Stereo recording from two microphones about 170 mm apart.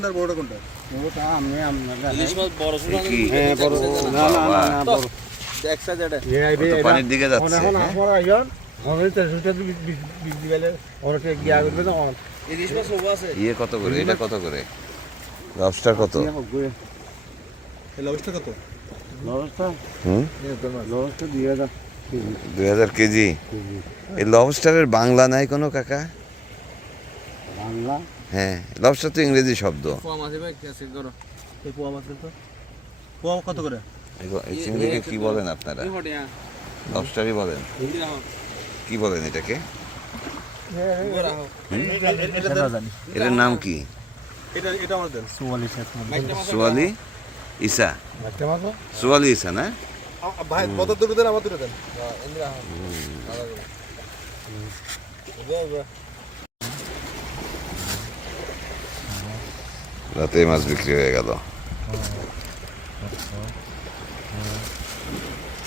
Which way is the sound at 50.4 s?
15° left (ahead or behind).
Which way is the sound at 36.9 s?
10° left (ahead or behind).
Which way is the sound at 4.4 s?
5° right (ahead or behind).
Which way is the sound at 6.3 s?
90° right.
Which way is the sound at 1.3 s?
65° right (ahead or behind).